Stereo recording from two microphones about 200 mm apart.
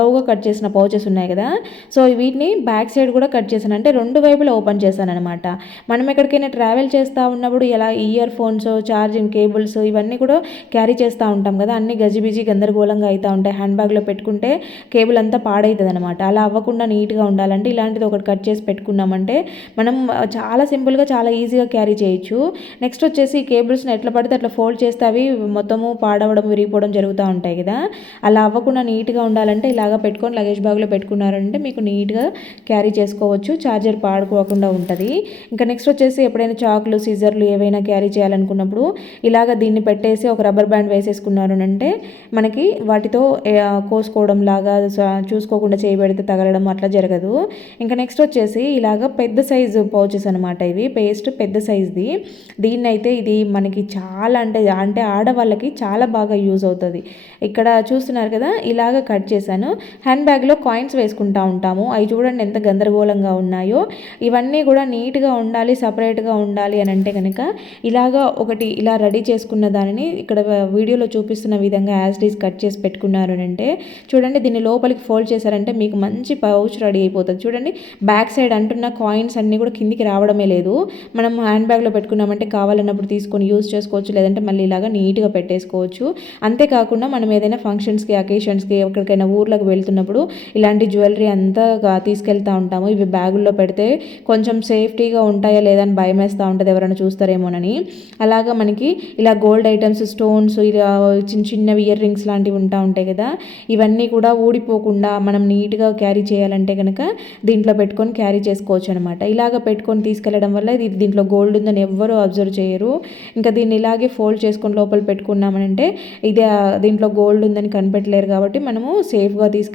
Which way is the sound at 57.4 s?
10° left (ahead or behind).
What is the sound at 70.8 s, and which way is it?
A woman's voice, 5° left (ahead or behind).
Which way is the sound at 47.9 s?
5° left (ahead or behind).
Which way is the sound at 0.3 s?
5° left (ahead or behind).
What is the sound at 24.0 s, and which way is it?
A woman's voice, 5° left (ahead or behind).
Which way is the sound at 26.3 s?
5° left (ahead or behind).